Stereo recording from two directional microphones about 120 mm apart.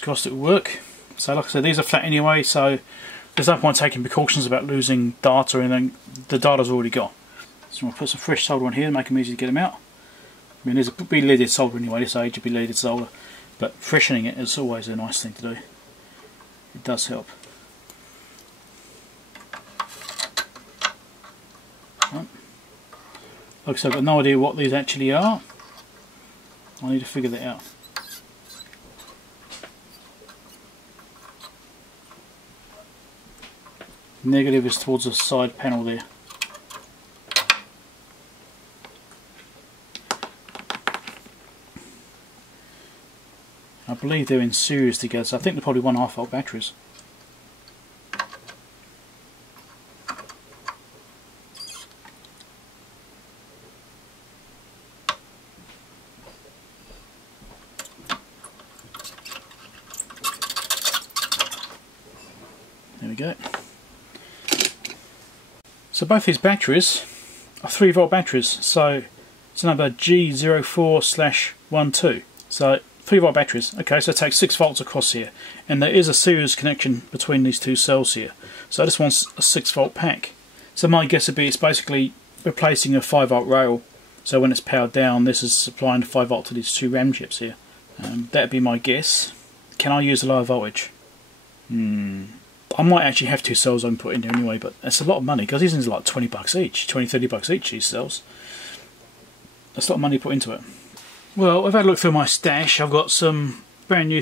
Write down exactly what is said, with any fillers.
of course it will work. So like I said, these are flat anyway, so there's no point taking precautions about losing data or anything. The data's already gone. So I'm going to put some fresh solder on here to make them easy to get them out. I mean, these will be leaded solder anyway, this age will be leaded solder, but freshening it is always a nice thing to do. It does help. Right. Like I said, I've got no idea what these actually are. I need to figure that out. Negative is towards the side panel there. I believe they're in series together, so I think they're probably one half volt batteries. There we go. So both these batteries are three volt batteries, so it's number G zero four slash one two. So three volt batteries. Okay, so it takes six volts across here, and there is a series connection between these two cells here. So this one's a six volt pack. So my guess would be it's basically replacing a five volt rail. So when it's powered down, this is supplying five volt to these two RAM chips here. Um, that'd be my guess. Can I use a lower voltage? Hmm. I might actually have two cells I can put in there anyway, but it's a lot of money because these things are like twenty bucks each, twenty, thirty bucks each, these cells. That's a lot of money put into it. Well, I've had a look through my stash. I've got some brand new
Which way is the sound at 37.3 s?
Centre (ahead or behind).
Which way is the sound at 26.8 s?
15° left (ahead or behind).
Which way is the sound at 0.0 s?
15° left (ahead or behind).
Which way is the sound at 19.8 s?
Centre (ahead or behind).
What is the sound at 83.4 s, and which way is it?
Speech, 25° left (ahead or behind).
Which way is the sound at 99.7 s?
20° left (ahead or behind).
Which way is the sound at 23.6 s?
15° left (ahead or behind).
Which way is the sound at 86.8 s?
35° left (ahead or behind).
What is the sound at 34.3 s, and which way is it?
Speech, 15° left (ahead or behind).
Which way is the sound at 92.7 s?
25° left (ahead or behind).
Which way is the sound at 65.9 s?
20° left (ahead or behind).